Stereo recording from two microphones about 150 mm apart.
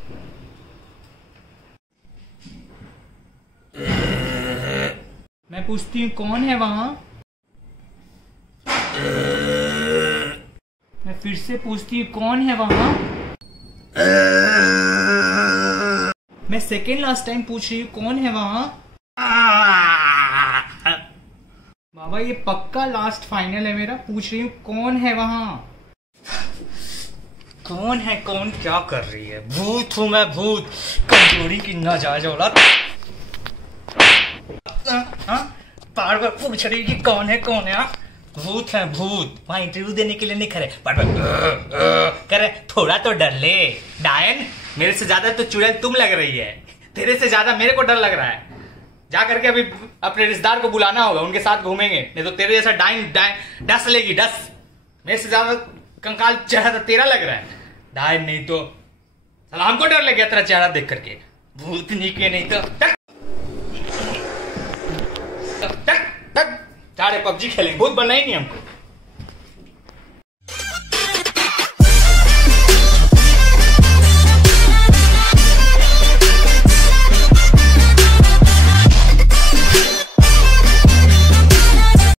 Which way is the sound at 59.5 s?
5° right (ahead or behind).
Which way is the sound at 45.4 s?
10° right (ahead or behind).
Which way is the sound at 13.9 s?
Centre (ahead or behind).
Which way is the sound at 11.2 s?
5° right (ahead or behind).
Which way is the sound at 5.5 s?
5° right (ahead or behind).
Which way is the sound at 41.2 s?
10° right (ahead or behind).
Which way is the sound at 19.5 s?
20° right (ahead or behind).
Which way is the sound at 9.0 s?
Centre (ahead or behind).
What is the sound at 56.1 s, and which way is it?
A man's voice, 5° right (ahead or behind).